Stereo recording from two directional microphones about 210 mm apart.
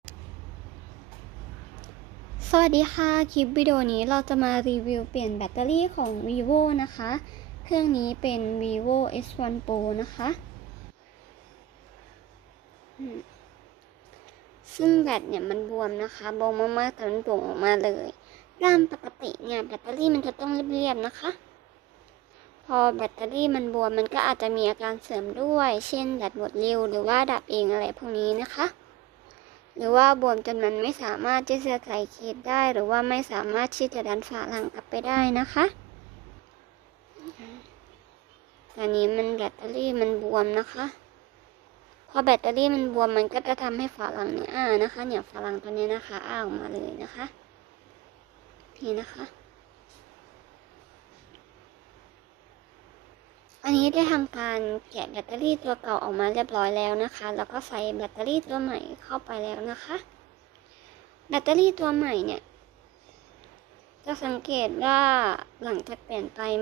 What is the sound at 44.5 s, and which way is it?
Speech, 15° right (ahead or behind).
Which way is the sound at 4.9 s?
25° left (ahead or behind).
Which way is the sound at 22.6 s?
15° right (ahead or behind).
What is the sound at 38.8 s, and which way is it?
A woman's voice, 15° right (ahead or behind).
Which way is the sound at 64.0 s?
5° right (ahead or behind).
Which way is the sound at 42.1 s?
25° right (ahead or behind).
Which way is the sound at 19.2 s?
10° right (ahead or behind).